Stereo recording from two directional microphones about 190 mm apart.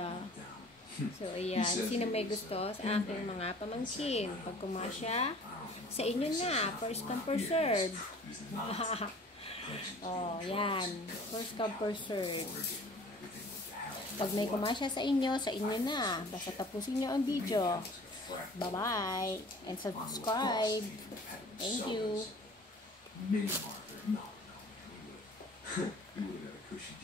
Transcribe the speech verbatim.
So, ayan. Sino may gusto sa aking mga pamangkin? Pag kumasya, sa inyo na. First come, first serve. Oh, yan. First come, first serve. Pag may kumasya sa inyo, sa inyo na. Basta tapusin nyo ang video. Bye-bye. And subscribe. Thank you.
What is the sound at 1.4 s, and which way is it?
A woman's voice, 30° left (ahead or behind).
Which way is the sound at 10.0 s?
25° left (ahead or behind).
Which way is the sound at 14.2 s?
25° left (ahead or behind).